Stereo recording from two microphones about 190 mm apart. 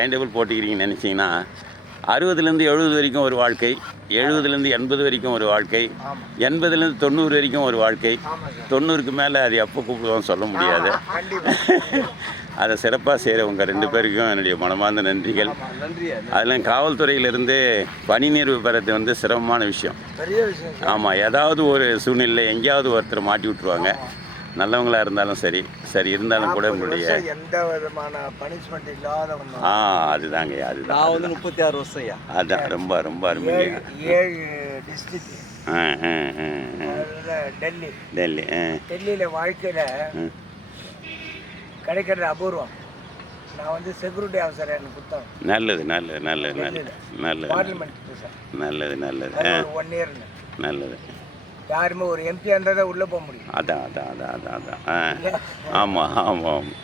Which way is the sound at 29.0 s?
15° right (ahead or behind).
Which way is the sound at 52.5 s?
20° right (ahead or behind).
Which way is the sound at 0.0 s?
20° right (ahead or behind).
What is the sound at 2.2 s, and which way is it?
Speech, 15° right (ahead or behind).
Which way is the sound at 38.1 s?
15° right (ahead or behind).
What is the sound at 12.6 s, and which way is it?
Speech, 15° right (ahead or behind).